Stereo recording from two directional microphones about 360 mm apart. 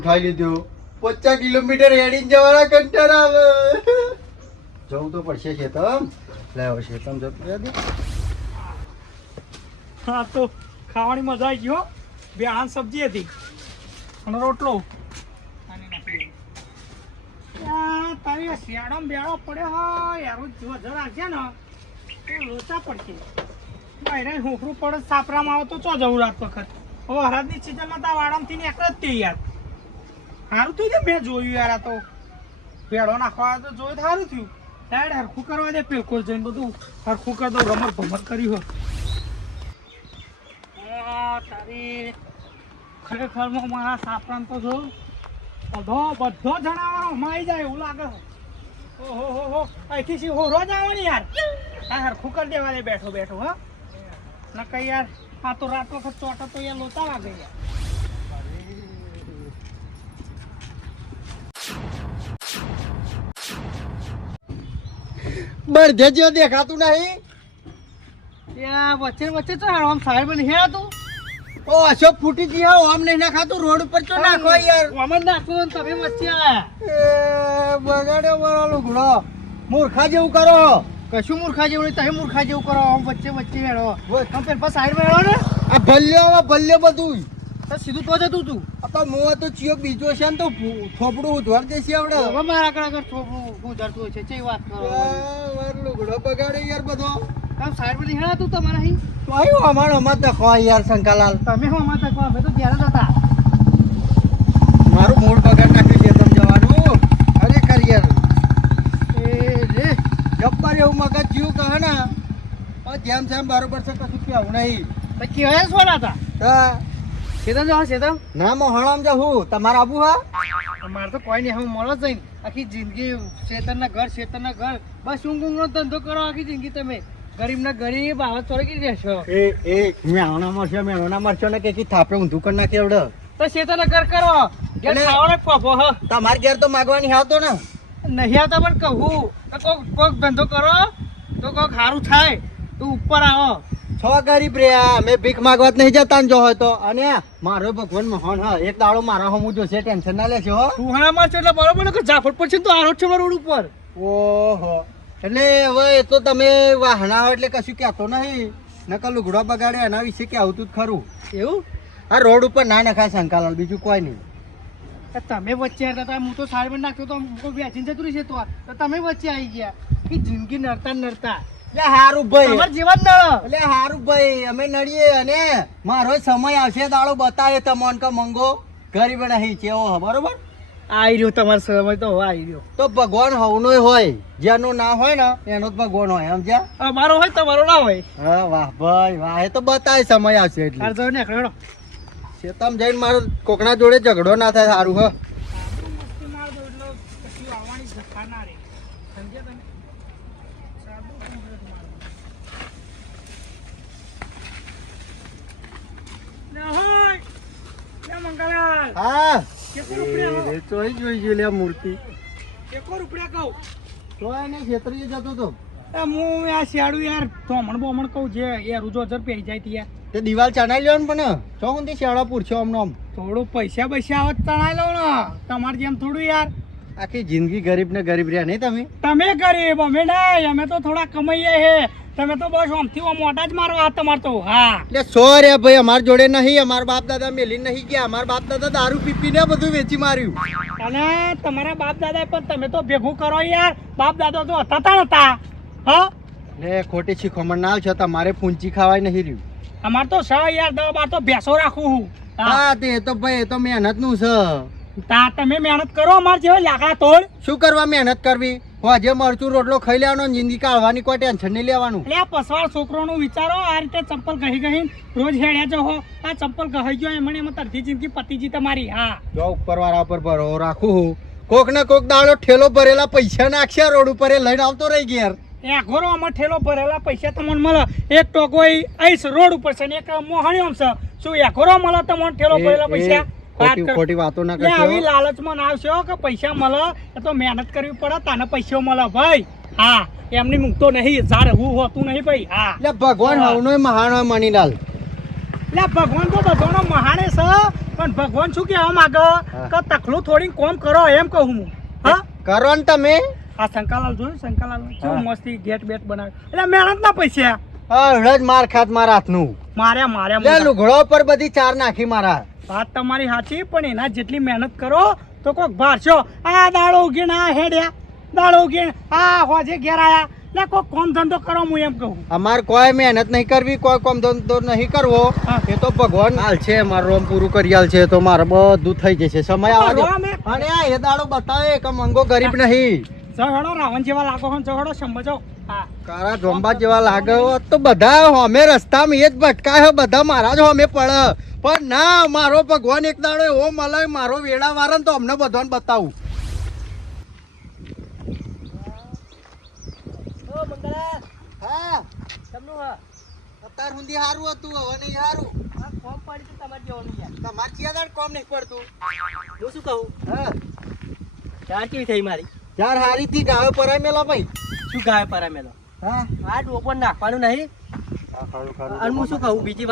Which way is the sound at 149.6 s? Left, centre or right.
Right.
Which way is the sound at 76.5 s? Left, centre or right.
Centre.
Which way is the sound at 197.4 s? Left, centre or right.
Right.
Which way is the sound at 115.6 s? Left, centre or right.
Centre.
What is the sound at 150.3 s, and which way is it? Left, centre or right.
Speech, centre.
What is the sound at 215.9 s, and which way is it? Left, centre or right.
A man's voice, centre.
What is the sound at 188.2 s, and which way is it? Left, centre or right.
Speech, right.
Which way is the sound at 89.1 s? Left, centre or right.
Centre.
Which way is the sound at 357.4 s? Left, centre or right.
Centre.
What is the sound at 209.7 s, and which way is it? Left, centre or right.
Speech, right.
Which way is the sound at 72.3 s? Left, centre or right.
Centre.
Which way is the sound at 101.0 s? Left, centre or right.
Right.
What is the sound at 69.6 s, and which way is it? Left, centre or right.
Speech, centre.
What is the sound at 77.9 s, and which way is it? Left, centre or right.
Speech, centre.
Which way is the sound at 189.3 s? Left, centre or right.
Centre.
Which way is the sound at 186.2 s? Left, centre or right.
Centre.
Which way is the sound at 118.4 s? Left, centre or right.
Centre.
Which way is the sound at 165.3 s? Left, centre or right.
Centre.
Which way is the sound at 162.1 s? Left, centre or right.
Right.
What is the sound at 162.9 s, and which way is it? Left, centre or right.
A man's voice, centre.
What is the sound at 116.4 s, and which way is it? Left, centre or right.
A man's voice, centre.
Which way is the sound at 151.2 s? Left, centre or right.
Centre.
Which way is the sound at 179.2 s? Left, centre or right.
Right.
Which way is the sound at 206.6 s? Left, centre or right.
Right.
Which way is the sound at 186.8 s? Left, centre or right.
Centre.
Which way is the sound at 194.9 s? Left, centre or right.
Centre.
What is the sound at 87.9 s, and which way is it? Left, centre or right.
Speech, centre.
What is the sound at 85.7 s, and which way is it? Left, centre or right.
Speech, right.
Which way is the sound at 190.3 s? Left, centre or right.
Right.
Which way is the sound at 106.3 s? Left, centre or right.
Right.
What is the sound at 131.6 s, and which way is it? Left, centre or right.
A man's voice, centre.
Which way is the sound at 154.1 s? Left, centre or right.
Right.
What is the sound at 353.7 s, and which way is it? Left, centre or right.
Speech, centre.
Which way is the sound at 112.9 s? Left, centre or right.
Centre.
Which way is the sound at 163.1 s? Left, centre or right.
Right.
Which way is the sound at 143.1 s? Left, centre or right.
Centre.